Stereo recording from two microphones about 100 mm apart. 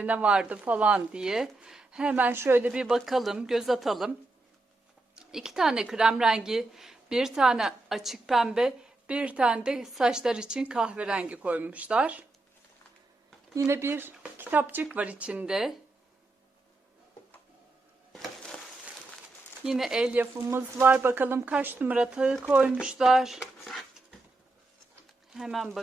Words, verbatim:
ne vardı falan diye. Hemen şöyle bir bakalım, göz atalım. İki tane krem rengi, bir tane açık pembe, bir tane de saçlar için kahverengi koymuşlar. Yine bir kitapçık var içinde. Yine elyafımız var. Bakalım kaç numara tağı koymuşlar. Hemen bakalım.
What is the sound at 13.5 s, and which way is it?
A woman's voice, 25° right (ahead or behind).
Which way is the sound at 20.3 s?
25° right (ahead or behind).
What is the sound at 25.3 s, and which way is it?
Speech, 5° right (ahead or behind).